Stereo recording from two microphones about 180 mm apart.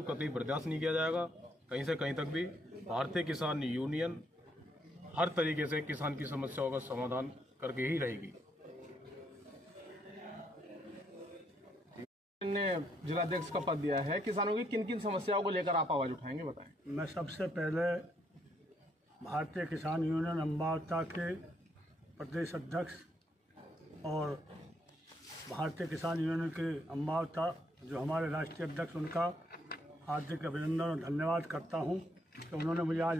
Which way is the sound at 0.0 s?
5° right (ahead or behind).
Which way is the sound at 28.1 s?
10° right (ahead or behind).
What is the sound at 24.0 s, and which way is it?
A man's voice, centre (ahead or behind).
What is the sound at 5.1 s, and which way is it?
A man's voice, 10° right (ahead or behind).